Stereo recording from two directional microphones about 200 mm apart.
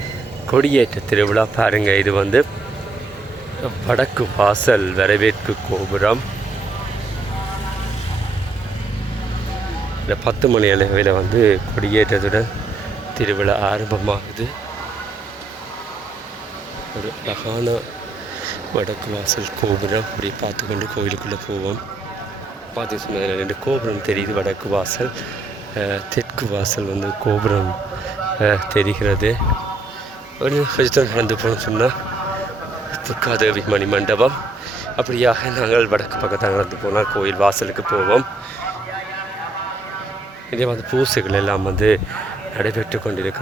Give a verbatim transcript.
கொடியேற்ற திருவிழா பாருங்கள். இது வந்து வடக்கு வாசல் வரவேற்பு கோபுரம். இந்த பத்து மணி அளவில் வந்து கொடியேற்றத்துடன் திருவிழா ஆரம்பமாகுது. ஒரு அழகான வடக்கு வாசல் கோபுரம். அப்படி பார்த்து கொண்டு கோயிலுக்குள்ளே போவோம். பார்த்து சொன்னதில் ரெண்டு கோபுரம் தெரியுது. வடக்கு வாசல், தெற்கு வாசல் வந்து கோபுரம் தெரிகிறது. ஒரு கொஞ்சம் நடந்து போகணும்னு சொன்னால் துர்காதேவி மணி மண்டபம். அப்படியாக நாங்கள் வடக்கு பக்கத்தில் நடந்து போனால் கோயில் வாசலுக்கு போவோம். இதே வந்து பூசைகள் எல்லாம் வந்து நடைபெற்று கொண்டிருக்கிறது.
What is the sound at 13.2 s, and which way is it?
Speech, 5° right (ahead or behind).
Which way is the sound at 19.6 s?
20° right (ahead or behind).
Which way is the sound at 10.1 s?
5° left (ahead or behind).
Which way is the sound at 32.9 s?
Centre (ahead or behind).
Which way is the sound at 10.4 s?
10° right (ahead or behind).